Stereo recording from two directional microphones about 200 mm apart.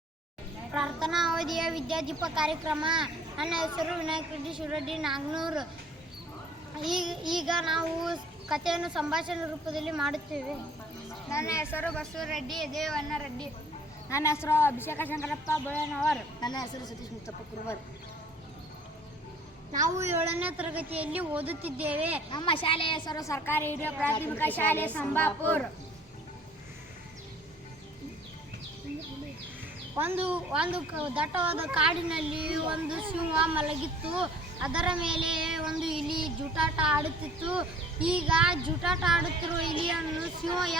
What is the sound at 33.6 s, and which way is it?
A woman's voice, 25° right (ahead or behind).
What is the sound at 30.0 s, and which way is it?
Speech, 10° right (ahead or behind).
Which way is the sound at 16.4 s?
20° left (ahead or behind).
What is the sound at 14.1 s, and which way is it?
A man's voice, 15° left (ahead or behind).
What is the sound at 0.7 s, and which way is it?
A woman's voice, centre (ahead or behind).